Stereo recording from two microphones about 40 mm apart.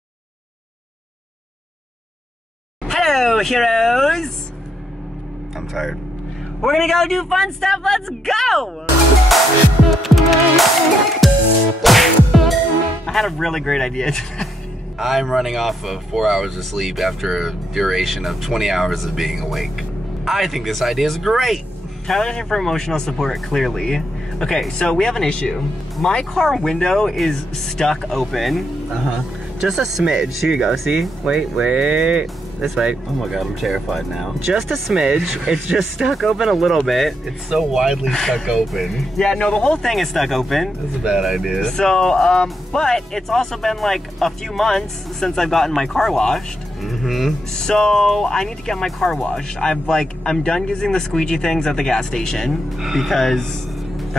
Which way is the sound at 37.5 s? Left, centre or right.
Centre.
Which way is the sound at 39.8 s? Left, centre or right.
Centre.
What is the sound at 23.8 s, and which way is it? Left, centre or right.
Speech, centre.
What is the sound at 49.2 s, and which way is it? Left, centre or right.
Speech, centre.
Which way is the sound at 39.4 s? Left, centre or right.
Left.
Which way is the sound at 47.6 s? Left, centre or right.
Centre.